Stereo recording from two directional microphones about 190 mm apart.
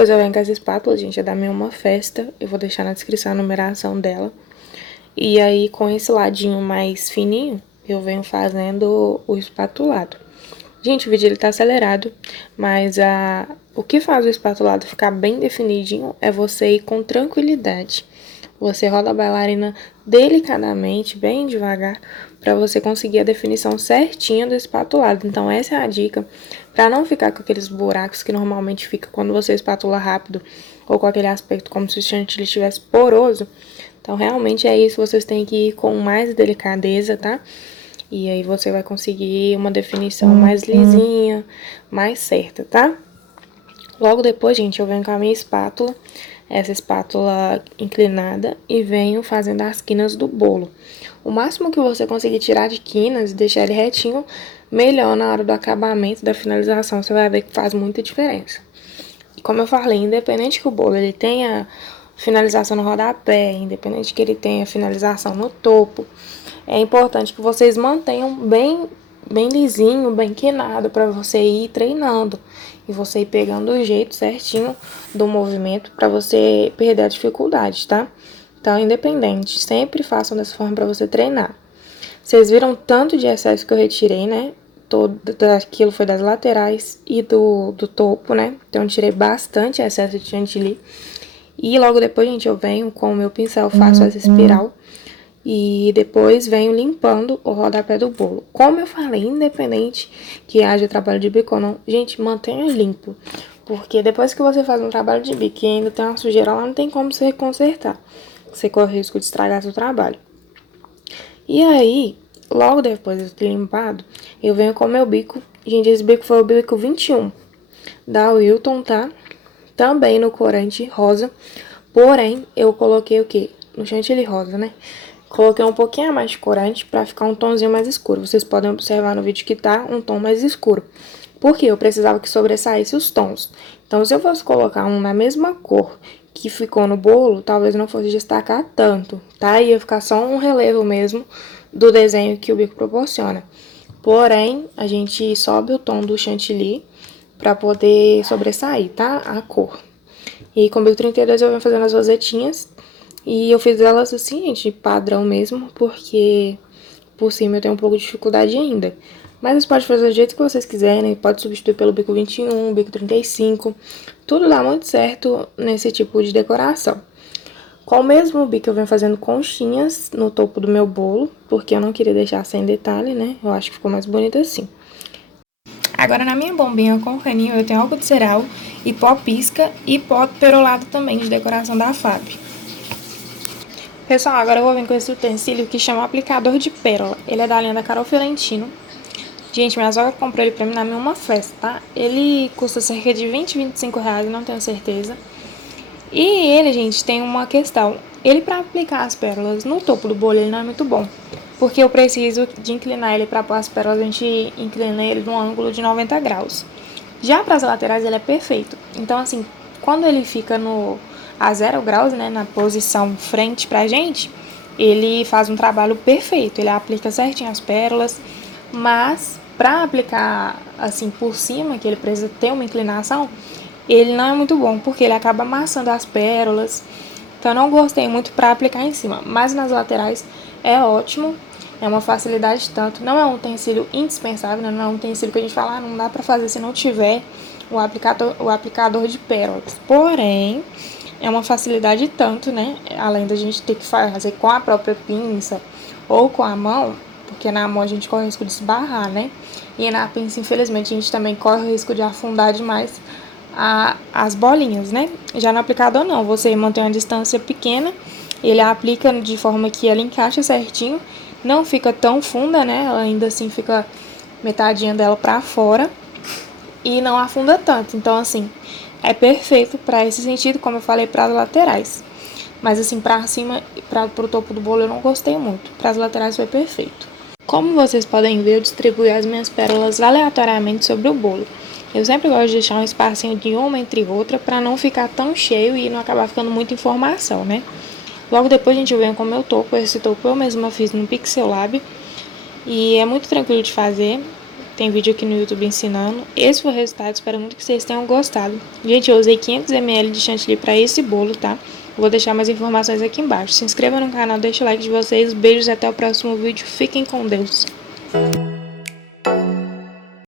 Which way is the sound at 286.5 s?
20° left (ahead or behind).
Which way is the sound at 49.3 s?
40° left (ahead or behind).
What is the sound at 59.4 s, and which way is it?
Speech, 15° left (ahead or behind).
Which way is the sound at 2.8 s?
20° left (ahead or behind).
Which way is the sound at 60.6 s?
40° left (ahead or behind).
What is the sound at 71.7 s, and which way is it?
Speech, 15° left (ahead or behind).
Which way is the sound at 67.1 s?
15° left (ahead or behind).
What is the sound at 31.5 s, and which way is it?
Speech, 25° left (ahead or behind).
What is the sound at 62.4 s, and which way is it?
Speech, 35° left (ahead or behind).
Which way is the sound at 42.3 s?
25° left (ahead or behind).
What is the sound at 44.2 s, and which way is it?
Speech, 45° left (ahead or behind).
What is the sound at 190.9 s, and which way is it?
Speech, 20° left (ahead or behind).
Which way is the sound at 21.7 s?
35° left (ahead or behind).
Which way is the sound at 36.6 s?
40° left (ahead or behind).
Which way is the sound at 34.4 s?
20° left (ahead or behind).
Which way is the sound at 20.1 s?
40° left (ahead or behind).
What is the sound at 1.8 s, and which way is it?
Speech, 40° left (ahead or behind).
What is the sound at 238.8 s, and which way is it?
Speech, 20° left (ahead or behind).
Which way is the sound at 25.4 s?
20° left (ahead or behind).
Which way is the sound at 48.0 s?
25° left (ahead or behind).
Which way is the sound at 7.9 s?
40° left (ahead or behind).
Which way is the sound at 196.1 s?
25° left (ahead or behind).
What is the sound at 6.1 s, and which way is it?
Speech, 25° left (ahead or behind).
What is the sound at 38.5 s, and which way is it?
Speech, 25° left (ahead or behind).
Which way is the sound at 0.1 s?
20° left (ahead or behind).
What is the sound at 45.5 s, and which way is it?
Speech, 35° left (ahead or behind).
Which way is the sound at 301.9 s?
20° left (ahead or behind).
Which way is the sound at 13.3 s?
35° left (ahead or behind).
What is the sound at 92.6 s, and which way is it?
Speech, 35° left (ahead or behind).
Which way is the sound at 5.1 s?
45° left (ahead or behind).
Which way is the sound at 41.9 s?
40° left (ahead or behind).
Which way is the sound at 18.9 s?
15° left (ahead or behind).